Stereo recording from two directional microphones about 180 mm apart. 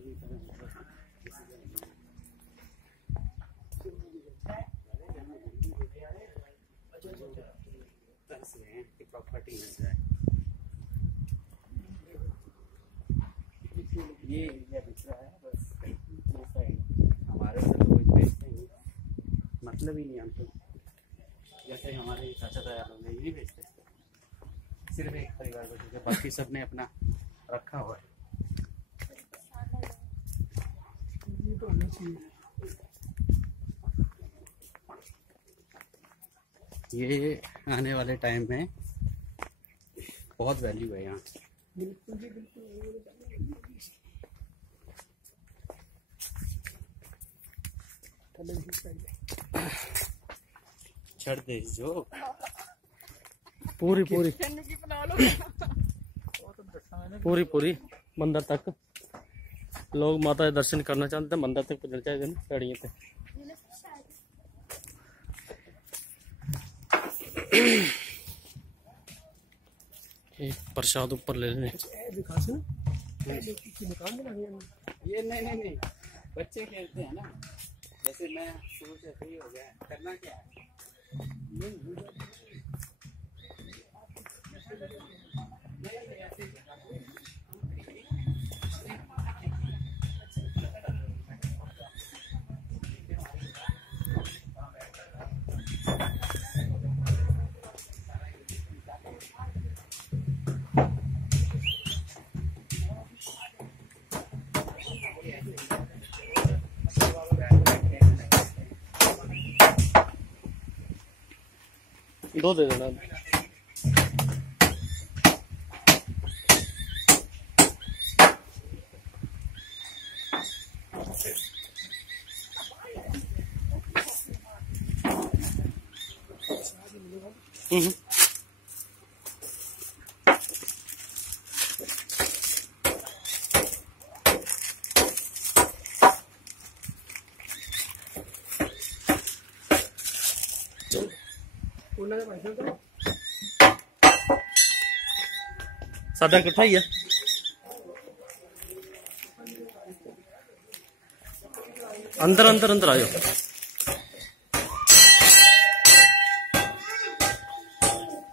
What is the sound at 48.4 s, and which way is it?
Speech, centre (ahead or behind).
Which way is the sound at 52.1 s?
Centre (ahead or behind).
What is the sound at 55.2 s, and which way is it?
Speech, 20° left (ahead or behind).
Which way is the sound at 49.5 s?
Centre (ahead or behind).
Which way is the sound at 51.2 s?
35° left (ahead or behind).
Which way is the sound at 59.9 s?
25° left (ahead or behind).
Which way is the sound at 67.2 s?
5° left (ahead or behind).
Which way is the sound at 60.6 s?
5° left (ahead or behind).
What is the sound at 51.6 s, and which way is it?
Speech, 15° left (ahead or behind).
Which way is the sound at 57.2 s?
5° left (ahead or behind).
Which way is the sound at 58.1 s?
20° left (ahead or behind).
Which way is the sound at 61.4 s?
25° left (ahead or behind).